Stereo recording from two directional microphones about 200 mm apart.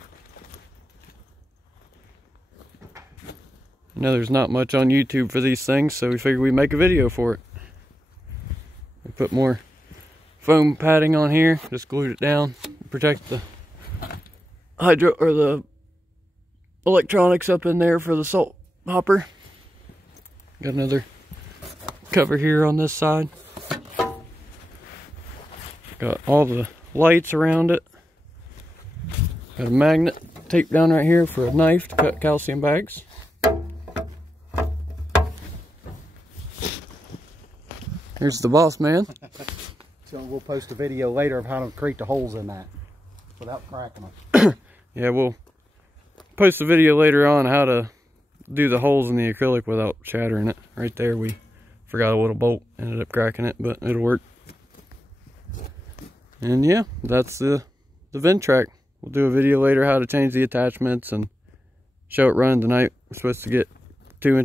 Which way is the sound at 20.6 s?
15° right (ahead or behind).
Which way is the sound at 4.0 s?
15° right (ahead or behind).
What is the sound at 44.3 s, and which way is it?
Speech, 5° right (ahead or behind).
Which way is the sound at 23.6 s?
Centre (ahead or behind).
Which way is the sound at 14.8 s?
10° right (ahead or behind).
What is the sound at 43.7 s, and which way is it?
Speech, 20° right (ahead or behind).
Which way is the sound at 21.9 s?
15° right (ahead or behind).